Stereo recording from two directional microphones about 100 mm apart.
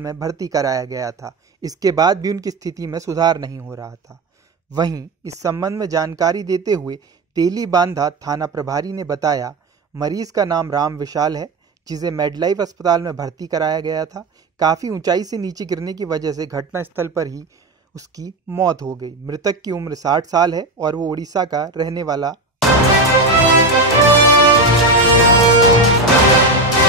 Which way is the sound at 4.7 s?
45° right (ahead or behind).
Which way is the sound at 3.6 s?
30° right (ahead or behind).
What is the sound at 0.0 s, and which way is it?
Speech, 35° right (ahead or behind).